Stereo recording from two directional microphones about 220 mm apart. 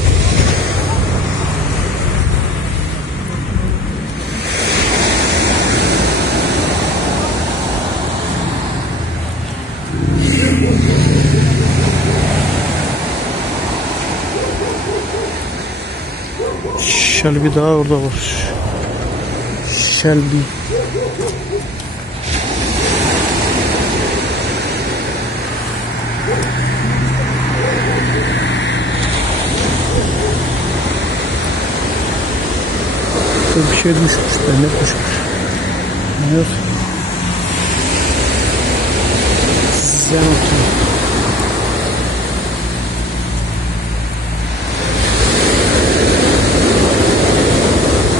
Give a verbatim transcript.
Shelby daha orada var. Shelby. Bir şey düşmüş, ne düşmüş? Evet. Sen otur.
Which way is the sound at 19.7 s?
20° left (ahead or behind).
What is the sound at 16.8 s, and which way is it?
Speech, 5° left (ahead or behind).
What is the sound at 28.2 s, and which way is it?
Vehicle, 55° left (ahead or behind).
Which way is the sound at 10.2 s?
15° left (ahead or behind).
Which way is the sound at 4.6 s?
50° right (ahead or behind).